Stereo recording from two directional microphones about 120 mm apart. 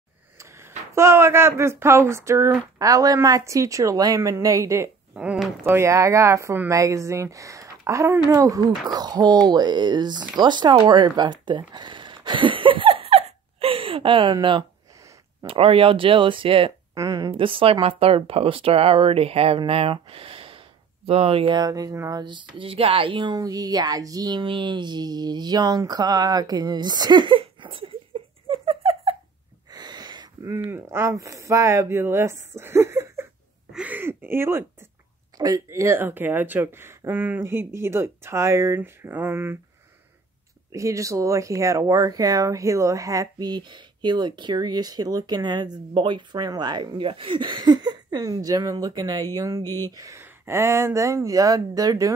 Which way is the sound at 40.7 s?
25° right (ahead or behind).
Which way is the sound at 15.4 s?
50° right (ahead or behind).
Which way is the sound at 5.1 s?
10° right (ahead or behind).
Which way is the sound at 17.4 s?
50° right (ahead or behind).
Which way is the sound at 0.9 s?
20° right (ahead or behind).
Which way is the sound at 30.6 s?
20° right (ahead or behind).